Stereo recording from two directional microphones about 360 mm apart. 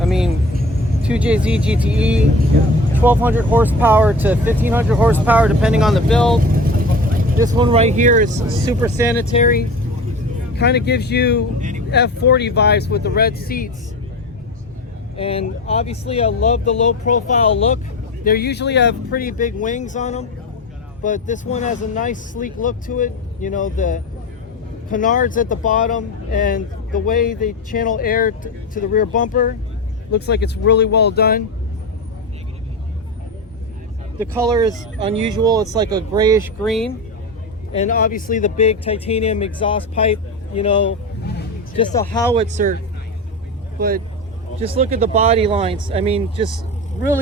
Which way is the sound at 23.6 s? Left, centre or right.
Left.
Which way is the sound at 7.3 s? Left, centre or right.
Centre.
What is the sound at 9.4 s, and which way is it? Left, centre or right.
Speech, left.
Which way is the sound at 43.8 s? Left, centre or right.
Right.